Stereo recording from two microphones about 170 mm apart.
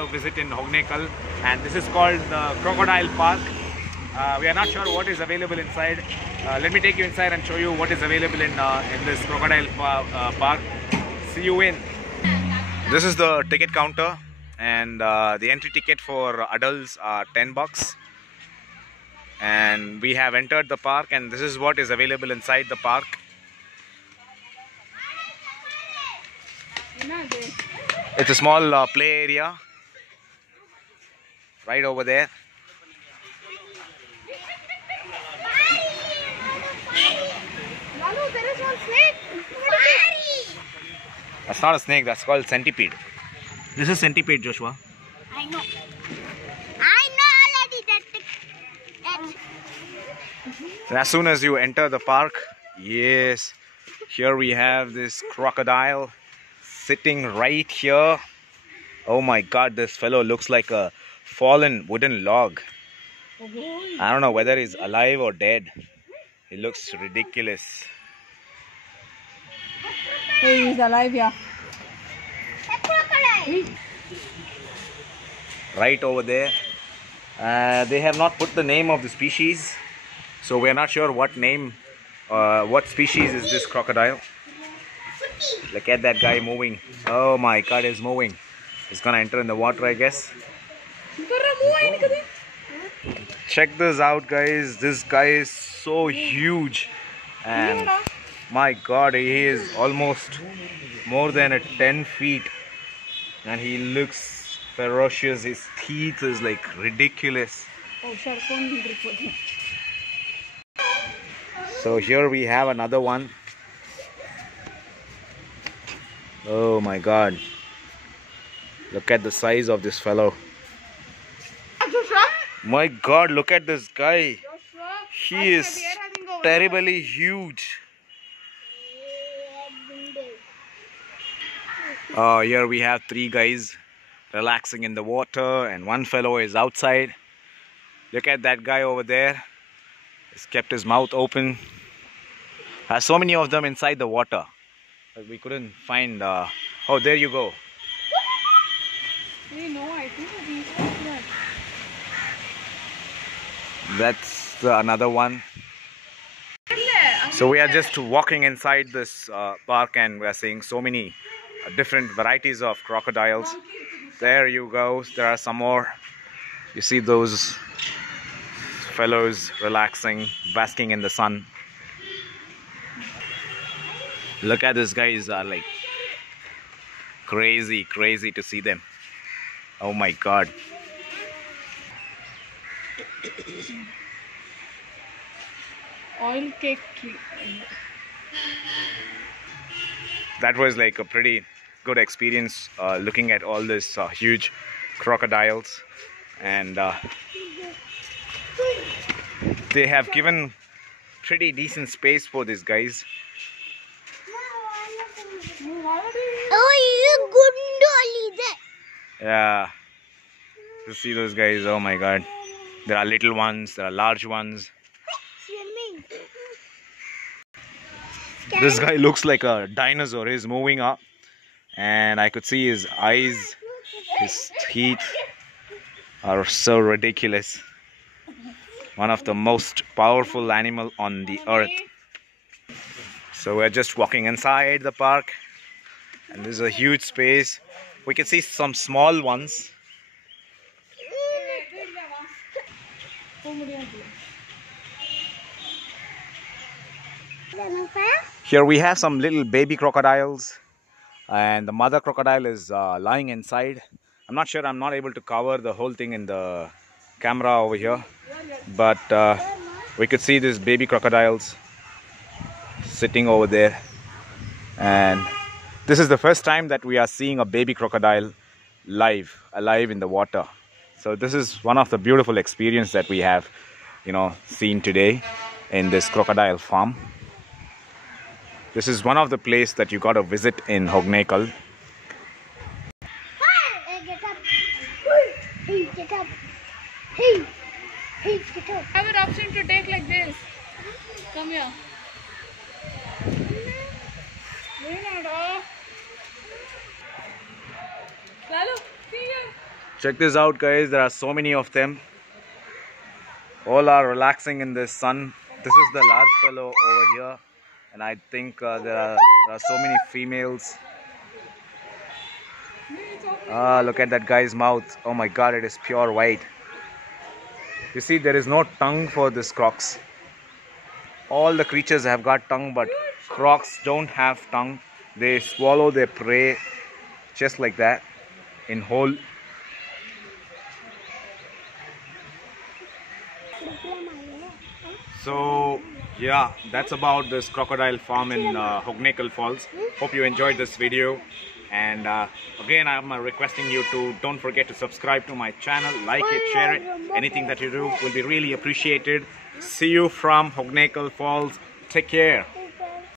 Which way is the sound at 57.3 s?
5° right (ahead or behind).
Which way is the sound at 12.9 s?
10° right (ahead or behind).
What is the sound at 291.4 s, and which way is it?
Speech, 55° right (ahead or behind).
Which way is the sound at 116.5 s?
Centre (ahead or behind).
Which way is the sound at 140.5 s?
5° right (ahead or behind).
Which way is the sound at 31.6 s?
20° right (ahead or behind).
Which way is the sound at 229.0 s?
15° right (ahead or behind).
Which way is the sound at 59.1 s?
20° right (ahead or behind).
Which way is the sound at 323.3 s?
15° left (ahead or behind).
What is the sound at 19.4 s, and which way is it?
Speech, 10° right (ahead or behind).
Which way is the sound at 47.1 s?
25° right (ahead or behind).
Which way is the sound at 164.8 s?
20° right (ahead or behind).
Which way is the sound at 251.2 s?
30° left (ahead or behind).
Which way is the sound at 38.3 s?
45° right (ahead or behind).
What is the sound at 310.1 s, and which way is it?
Speech, 60° right (ahead or behind).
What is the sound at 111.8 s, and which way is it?
Speech, 15° right (ahead or behind).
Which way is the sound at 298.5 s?
90° left.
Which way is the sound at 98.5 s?
5° right (ahead or behind).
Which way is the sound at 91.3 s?
55° left (ahead or behind).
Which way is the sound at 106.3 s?
15° right (ahead or behind).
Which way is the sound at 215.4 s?
35° right (ahead or behind).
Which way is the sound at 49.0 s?
25° right (ahead or behind).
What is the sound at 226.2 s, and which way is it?
Speech, 20° right (ahead or behind).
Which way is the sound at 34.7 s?
90° right.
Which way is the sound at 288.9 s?
60° right (ahead or behind).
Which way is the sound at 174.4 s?
25° right (ahead or behind).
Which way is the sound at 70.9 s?
15° left (ahead or behind).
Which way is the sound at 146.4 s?
5° right (ahead or behind).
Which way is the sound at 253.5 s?
45° left (ahead or behind).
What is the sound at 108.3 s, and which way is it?
Speech, 50° left (ahead or behind).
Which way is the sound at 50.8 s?
15° right (ahead or behind).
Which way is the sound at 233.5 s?
10° right (ahead or behind).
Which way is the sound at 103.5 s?
Centre (ahead or behind).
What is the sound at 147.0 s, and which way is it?
Speech, 25° right (ahead or behind).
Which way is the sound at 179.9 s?
15° right (ahead or behind).